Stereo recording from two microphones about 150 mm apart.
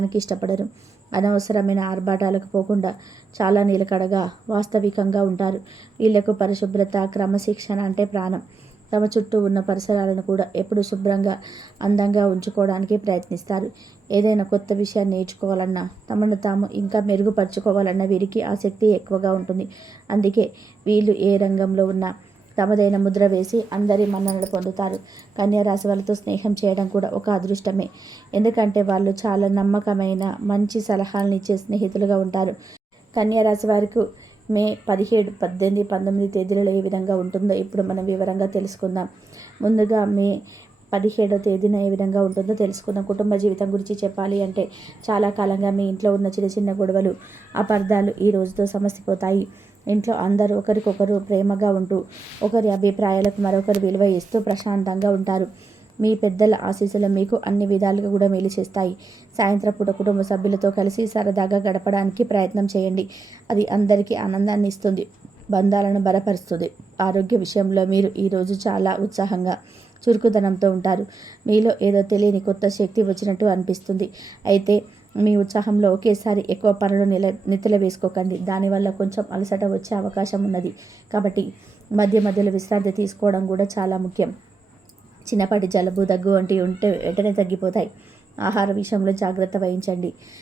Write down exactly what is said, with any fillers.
ఇష్టపడరు. అనవసరమైన ఆర్భాటాలకు పోకుండా చాలా నిలకడగా వాస్తవికంగా ఉంటారు. వీళ్లకు పరిశుభ్రత, క్రమశిక్షణ అంటే ప్రాణం. తమ చుట్టూ ఉన్న పరిసరాలను కూడా ఎప్పుడు శుభ్రంగా, అందంగా ఉంచుకోవడానికి ప్రయత్నిస్తారు. ఏదైనా కొత్త విషయాన్ని నేర్చుకోవాలన్నా, తమను తాము ఇంకా మెరుగుపరుచుకోవాలన్నా వీరికి ఆసక్తి ఎక్కువగా ఉంటుంది. అందుకే వీళ్ళు ఏ రంగంలో ఉన్నా తమదైన ముద్ర వేసి అందరి మన్ననలు పొందుతారు. కన్యా రాశి వాళ్ళతో స్నేహం చేయడం కూడా ఒక అదృష్టమే. ఎందుకంటే వాళ్ళు చాలా నమ్మకమైన, మంచి సలహాలను ఇచ్చే స్నేహితులుగా ఉంటారు. కన్యా రాశి వారికి మే పదిహేడు, పద్దెనిమిది, పంతొమ్మిది తేదీలలో ఏ విధంగా ఉంటుందో ఇప్పుడు మనం వివరంగా తెలుసుకుందాం. ముందుగా మే పదిహేడో తేదీన ఏ విధంగా ఉంటుందో తెలుసుకుందాం. కుటుంబ జీవితం గురించి చెప్పాలి అంటే చాలా కాలంగా మీ ఇంట్లో ఉన్న చిన్న చిన్న గొడవలు, అపార్థాలు ఈ రోజుతో సమసిపోతాయి. ఇంట్లో అందరూ ఒకరికొకరు ప్రేమగా ఉంటూ ఒకరి అభిప్రాయాలకు మరొకరు విలువ ఇస్తూ ప్రశాంతంగా ఉంటారు. మీ పెద్దల ఆశీస్సులు మీకు అన్ని విధాలుగా కూడా మేలు చేస్తాయి. సాయంత్రం పూట కుటుంబ సభ్యులతో కలిసి సరదాగా గడపడానికి ప్రయత్నం చేయండి. అది అందరికీ ఆనందాన్ని ఇస్తుంది, బంధాలను బలపరుస్తుంది. ఆరోగ్య విషయంలో మీరు ఈరోజు చాలా ఉత్సాహంగా, చురుకుదనంతో ఉంటారు. మీలో ఏదో తెలియని కొత్త శక్తి వచ్చినట్టు అనిపిస్తుంది. అయితే మీ ఉత్సాహంలో ఒకేసారి ఎక్కువ పనులు నిల నెత్తిల వేసుకోకండి. దానివల్ల కొంచెం అలసట వచ్చే అవకాశం ఉన్నది. కాబట్టి మధ్య మధ్యలో విశ్రాంతి తీసుకోవడం కూడా చాలా ముఖ్యం. చిన్నపాటి జలుబు, దగ్గు వంటి ఉంటే వెంటనే తగ్గిపోతాయి. ఆహార విషయంలో జాగ్రత్త వహించండి.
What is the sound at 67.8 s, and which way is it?
A woman's voice, 20° right (ahead or behind).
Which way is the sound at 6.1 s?
20° right (ahead or behind).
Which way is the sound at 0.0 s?
25° right (ahead or behind).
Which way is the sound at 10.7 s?
25° right (ahead or behind).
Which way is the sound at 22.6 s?
20° right (ahead or behind).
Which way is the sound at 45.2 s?
25° right (ahead or behind).